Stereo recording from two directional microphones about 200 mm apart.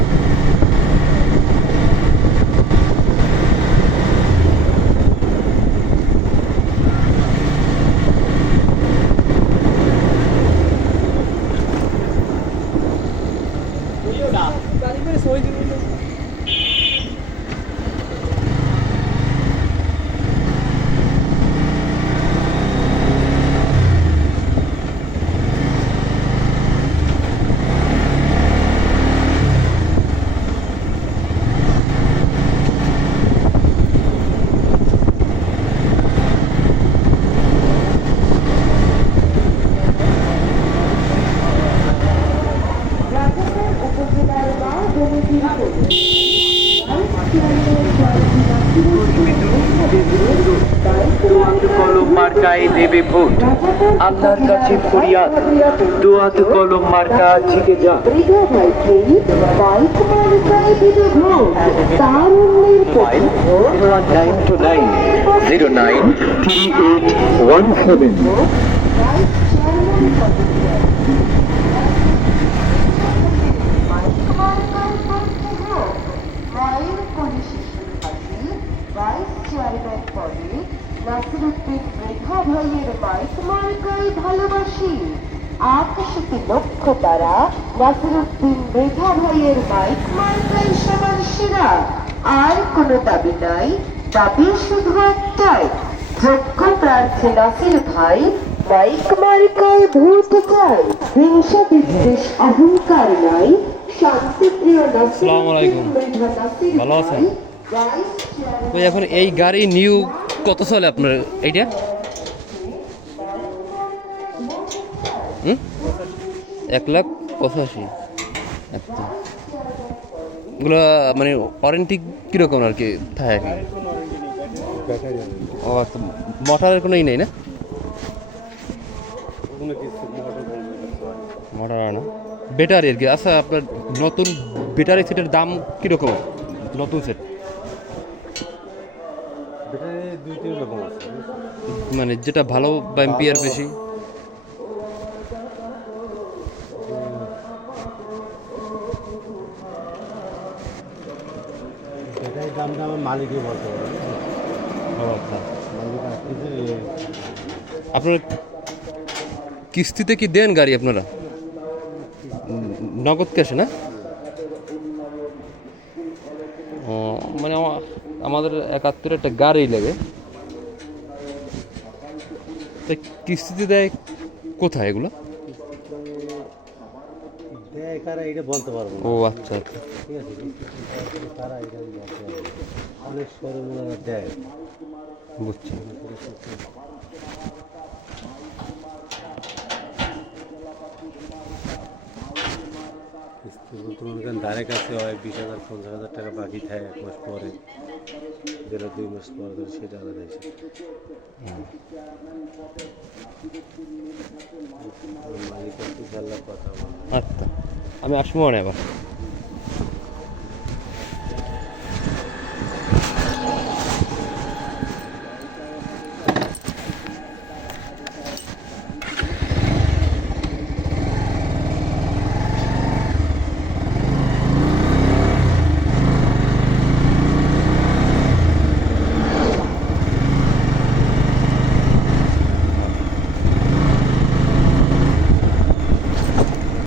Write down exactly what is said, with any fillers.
মার্কায় দেবে ভোট, আল্লাহর কাছে ফরিয়াদ, দোয়াত কলম মার্কা জিতে যা। Nine two nine zero nine three eight one seven. Nasiruddin Mridha ভাইয়ের বাইক মার্কায় ভালোবাসি, আকাশে লক্ষ তারা, নাসিরউদ্দিন মৃধা ভাইয়ের বাইক মার্কায় সবার সেরা। আর কোনো দাবি নাই, দাবি শুধু একটাই, যোগ্য প্রার্থী নাসির ভাই বাইক মার্কায় ভোট চাই। হিংসা বিদ্বেষ অহংকার নাই, শান্তিপ্রিয় নাসিরউদ্দিন মৃধা নাসির ভাই। এখন এই গাড়ি নিউ কত চলে আপনার এইটা? এক লাখ পঁচাশি। আচ্ছা, এগুলো মানে ওয়ারেন্টি কিরকম আর কি থাকে? ও আচ্ছা, মোটরের কোনো ই নেই না? মোটর না, ব্যাটারি আর কি। আচ্ছা, আপনার নতুন ব্যাটারি সেটের দাম কিরকম? নতুন সেট দুই তিন রকম আছে, মানে যেটা ভালো বা এম্পিয়ার বেশি। এটাই দামটা আমার মালিকই বলতে পারে। আপনারা কিস্তিতে কি দেন গাড়ি? আপনারা নগদ ক্যাশে না? ও মানে আমাদের একাত্তর একটা গাড়ি লাগে, কিস্তিতে দেয় কোথায় এগুলো? ও আচ্ছা আচ্ছা, বুঝছি। ধারে কাছে হয় বিশ হাজার পঞ্চাশ হাজার টাকা বাকি থাকে এক মাস পরে, যেটা দুই মাস পরে ধরে সেটা আলাদা হয়েছে। আচ্ছা, আমি আসবো না এবার।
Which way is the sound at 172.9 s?
40° left (ahead or behind).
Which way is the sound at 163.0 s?
40° left (ahead or behind).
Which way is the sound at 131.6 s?
45° left (ahead or behind).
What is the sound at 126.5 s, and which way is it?
Speech, 40° left (ahead or behind).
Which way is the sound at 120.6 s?
45° left (ahead or behind).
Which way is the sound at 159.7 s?
55° left (ahead or behind).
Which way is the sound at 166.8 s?
35° left (ahead or behind).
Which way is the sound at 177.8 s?
15° right (ahead or behind).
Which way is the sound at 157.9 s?
40° left (ahead or behind).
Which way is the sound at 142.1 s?
45° left (ahead or behind).